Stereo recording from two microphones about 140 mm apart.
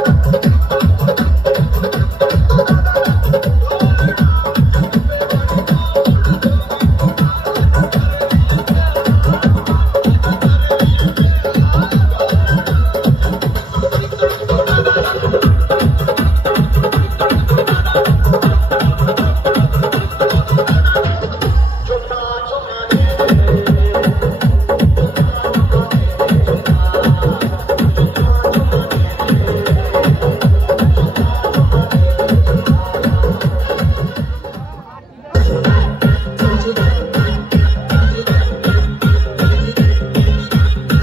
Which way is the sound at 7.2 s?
25° right (ahead or behind).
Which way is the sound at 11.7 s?
35° left (ahead or behind).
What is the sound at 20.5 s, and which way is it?
Music, 20° right (ahead or behind).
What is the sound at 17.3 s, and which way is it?
Music, 45° left (ahead or behind).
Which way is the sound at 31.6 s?
20° right (ahead or behind).